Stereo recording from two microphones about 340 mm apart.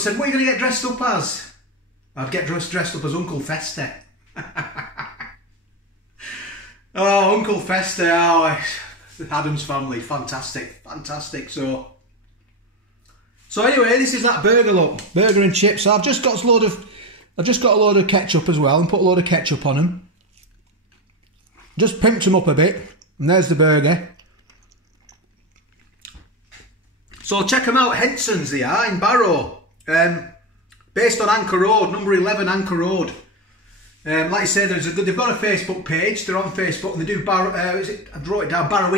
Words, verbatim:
said, what are you going to get dressed up as? I'd get dressed, dressed up as Uncle Feste. Oh, Uncle Feste, oh, the Addams Family, fantastic, fantastic. So, so anyway, this is that burger, look, burger and chips. So I've just got a load of, I've just got a load of ketchup as well, and put a load of ketchup on them. Just pimped them up a bit, and there's the burger. So check them out, Henson's they are, in Barrow. Um, based on Anchor Road, number eleven Anchor Road. Um, like I say, there's a good, they've got a Facebook page, they're on Facebook, and they do, Barrow, uh, is it, I wrote it down, Barrow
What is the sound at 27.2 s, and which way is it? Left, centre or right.
A man's voice, centre.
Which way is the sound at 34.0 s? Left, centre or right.
Centre.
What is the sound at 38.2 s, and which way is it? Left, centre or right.
A man's voice, centre.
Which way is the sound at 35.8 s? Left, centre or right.
Centre.